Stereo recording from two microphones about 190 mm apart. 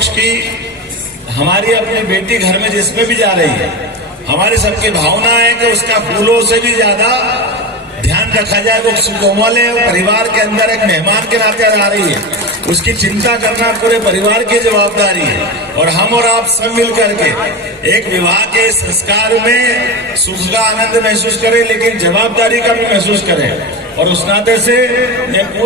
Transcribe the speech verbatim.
कि हमारी अपनी बेटी घर में जिसमें भी जा रही है, हमारी सबकी भावना है कि उसका फूलों से भी ज्यादा ध्यान रखा जाए। वो कोमल है, परिवार के अंदर एक मेहमान के नाते आ रही है, उसकी चिंता करना पूरे परिवार की जवाबदारी है। और हम और आप सब मिल करके एक विवाह के संस्कार में सुख का आनंद महसूस करें, लेकिन जवाबदारी का भी महसूस करें। और उस नाते से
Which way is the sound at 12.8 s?
60° right (ahead or behind).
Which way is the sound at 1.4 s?
60° right (ahead or behind).